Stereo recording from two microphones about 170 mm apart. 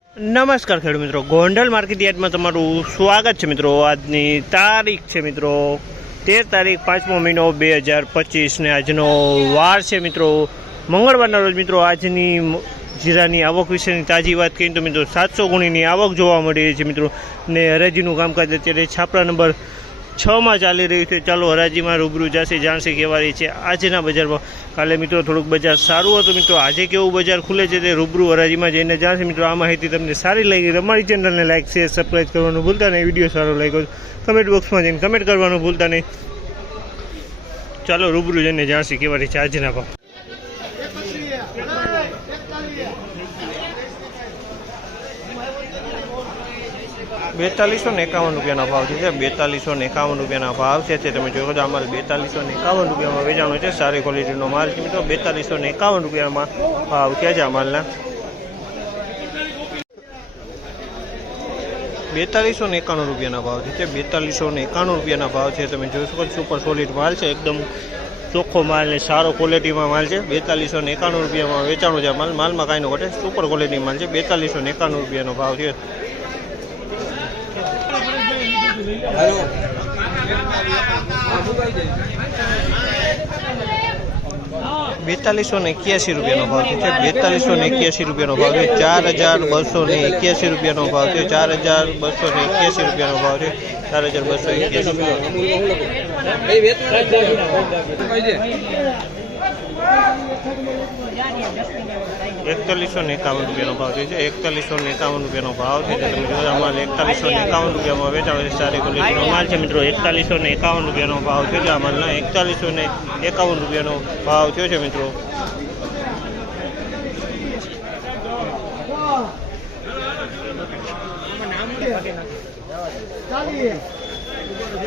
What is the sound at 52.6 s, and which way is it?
Speech, 20° right (ahead or behind).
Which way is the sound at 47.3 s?
Centre (ahead or behind).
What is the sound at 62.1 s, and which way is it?
A man's voice, 5° right (ahead or behind).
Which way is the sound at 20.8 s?
20° right (ahead or behind).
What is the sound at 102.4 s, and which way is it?
Speech, centre (ahead or behind).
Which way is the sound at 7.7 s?
5° left (ahead or behind).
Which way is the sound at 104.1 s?
Centre (ahead or behind).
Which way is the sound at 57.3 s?
5° right (ahead or behind).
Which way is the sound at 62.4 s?
Centre (ahead or behind).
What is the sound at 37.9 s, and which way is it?
Speech, centre (ahead or behind).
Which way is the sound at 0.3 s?
Centre (ahead or behind).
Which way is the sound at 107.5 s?
Centre (ahead or behind).